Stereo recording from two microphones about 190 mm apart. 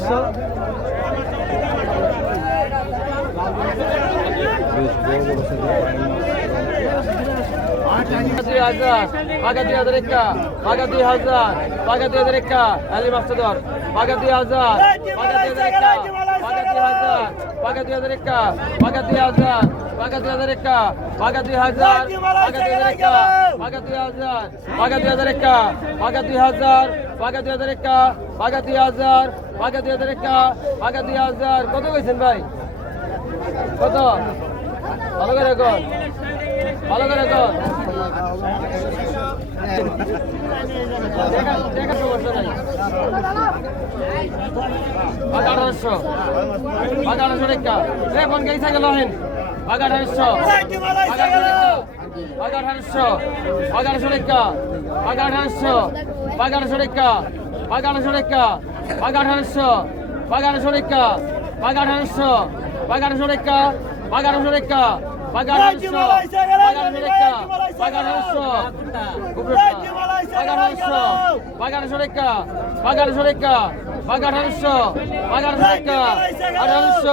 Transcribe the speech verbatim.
দুই হাজার পাকা দুই হাজার একা পাকা দুই হাজার পাকা দুই হাজার একা আলি মাস্টার পাকা দুই হাজার পাকা দুই হাজার একা পাকা দুই হাজার পাকা দুই হাজার একা পাকা দুই হাজার পাকা দুই হাজার একা পাকা দুই হাজার পাকা দুই হাজার একা পাকা দুই হাজার পাকা দুই হাজার একা পাকা দুই হাজার পাকা দুই হাজার একা পাকা দুই হাজার পাকা দুই হাজার একা পাকা দুই হাজার কত কইছেন ভাই কত ভালো করে কর ভালো করে কর আঠারোশো আঠারোশো টাকা এ কোন গাড়ি থাকে লহেন আঠারোশো আঠারোশো আঠারোশো টাকা আঠারোশো আঠারোশো টাকা আঠারোশো টাকা আঠারোশো আঠারোশো টাকা আঠারোশো আঠারোশো টাকা আঠারোশো টাকা আঠারোশো আঠারোশো টাকা আঠারোশো আঠারোশো আঠারোশো টাকা আঠারোশো টাকা আঠারোশো আঠারোশো টাকা আঠারোশো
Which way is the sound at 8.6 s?
5° left (ahead or behind).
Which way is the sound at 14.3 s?
Centre (ahead or behind).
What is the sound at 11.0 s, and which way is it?
A man's voice, centre (ahead or behind).